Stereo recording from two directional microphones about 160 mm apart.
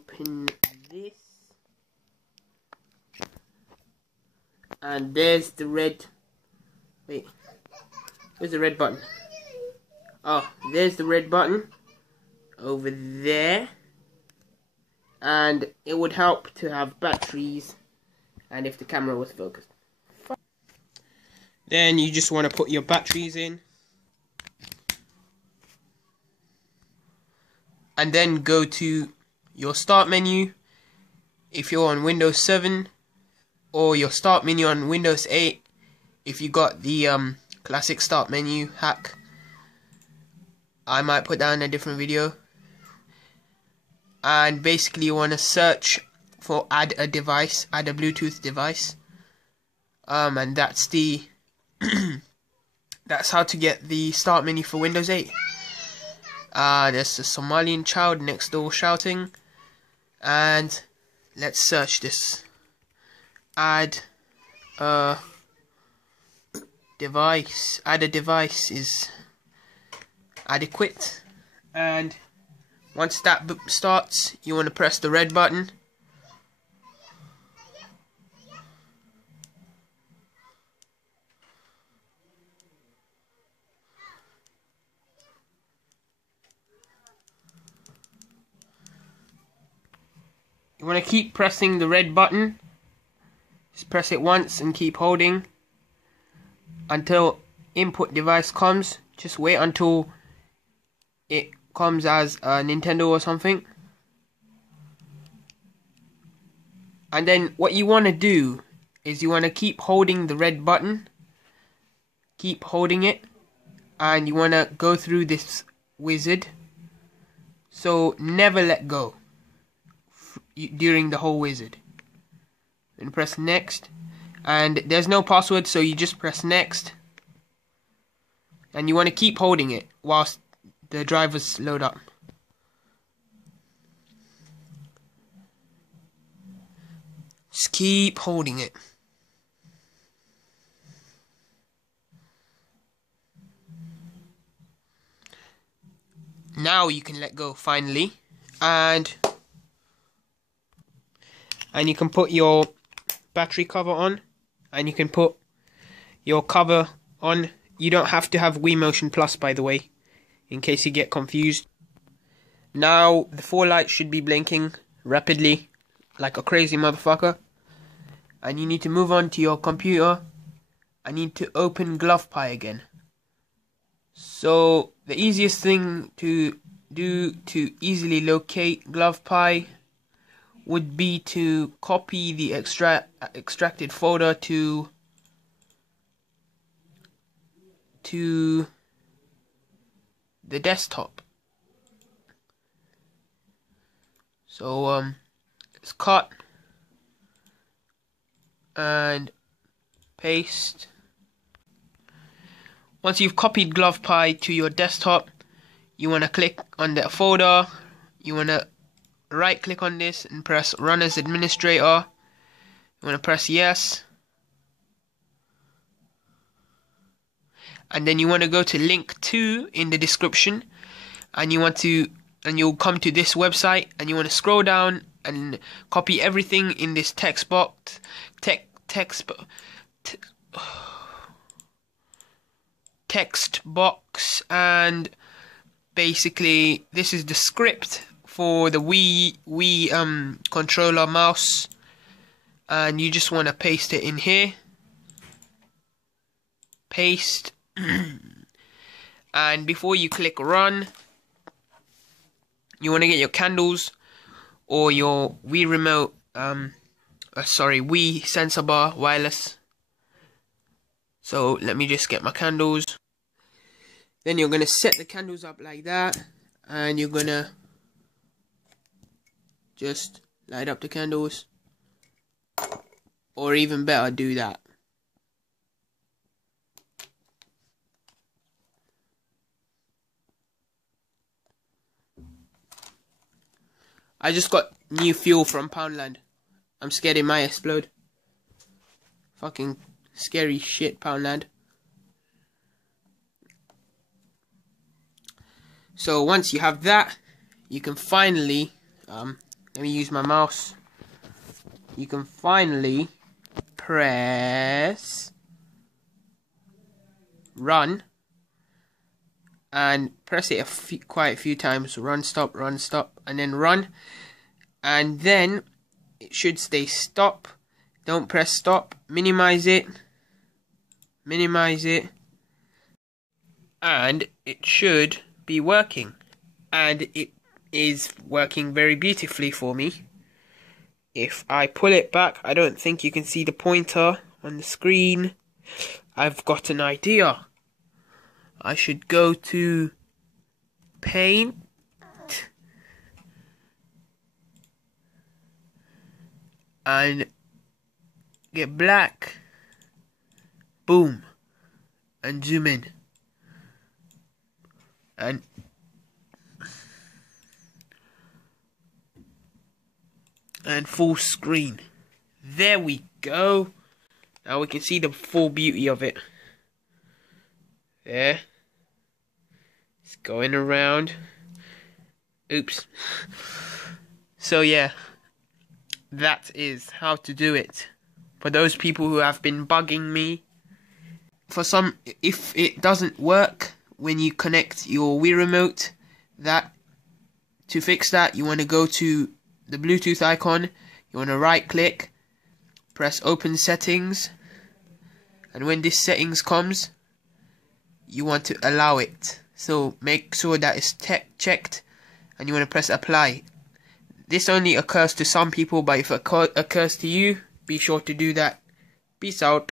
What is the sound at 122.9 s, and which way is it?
Speech, 5° right (ahead or behind).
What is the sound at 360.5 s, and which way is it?
Speech, 10° left (ahead or behind).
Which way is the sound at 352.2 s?
15° right (ahead or behind).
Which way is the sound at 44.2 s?
Centre (ahead or behind).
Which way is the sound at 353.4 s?
10° right (ahead or behind).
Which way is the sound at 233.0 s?
Centre (ahead or behind).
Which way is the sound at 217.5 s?
Centre (ahead or behind).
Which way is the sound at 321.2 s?
5° left (ahead or behind).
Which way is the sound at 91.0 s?
10° right (ahead or behind).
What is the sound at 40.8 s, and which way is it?
Speech, centre (ahead or behind).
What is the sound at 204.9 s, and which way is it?
Speech, 5° right (ahead or behind).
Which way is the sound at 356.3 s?
15° left (ahead or behind).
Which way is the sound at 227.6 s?
Centre (ahead or behind).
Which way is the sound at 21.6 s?
5° left (ahead or behind).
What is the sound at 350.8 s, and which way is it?
Speech, 5° right (ahead or behind).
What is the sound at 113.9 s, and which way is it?
Speech, 10° right (ahead or behind).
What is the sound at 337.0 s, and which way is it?
Speech, 20° right (ahead or behind).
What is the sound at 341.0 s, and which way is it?
Speech, 10° right (ahead or behind).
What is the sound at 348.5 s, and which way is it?
Speech, 5° right (ahead or behind).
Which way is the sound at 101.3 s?
10° right (ahead or behind).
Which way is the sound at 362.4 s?
10° right (ahead or behind).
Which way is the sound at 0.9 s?
5° right (ahead or behind).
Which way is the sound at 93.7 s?
10° right (ahead or behind).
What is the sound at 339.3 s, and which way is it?
Speech, 15° right (ahead or behind).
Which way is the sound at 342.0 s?
10° right (ahead or behind).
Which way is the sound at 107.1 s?
10° right (ahead or behind).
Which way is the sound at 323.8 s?
5° right (ahead or behind).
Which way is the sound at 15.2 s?
5° right (ahead or behind).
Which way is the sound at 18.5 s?
20° right (ahead or behind).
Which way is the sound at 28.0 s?
5° left (ahead or behind).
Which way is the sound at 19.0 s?
5° right (ahead or behind).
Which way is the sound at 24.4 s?
15° right (ahead or behind).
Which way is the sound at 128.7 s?
5° right (ahead or behind).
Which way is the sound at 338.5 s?
5° left (ahead or behind).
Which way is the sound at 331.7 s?
5° right (ahead or behind).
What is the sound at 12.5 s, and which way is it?
Speech, 5° left (ahead or behind).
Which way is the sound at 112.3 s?
5° right (ahead or behind).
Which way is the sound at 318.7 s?
Centre (ahead or behind).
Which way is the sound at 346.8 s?
5° right (ahead or behind).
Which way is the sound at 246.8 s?
Centre (ahead or behind).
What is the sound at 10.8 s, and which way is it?
Speech, 15° left (ahead or behind).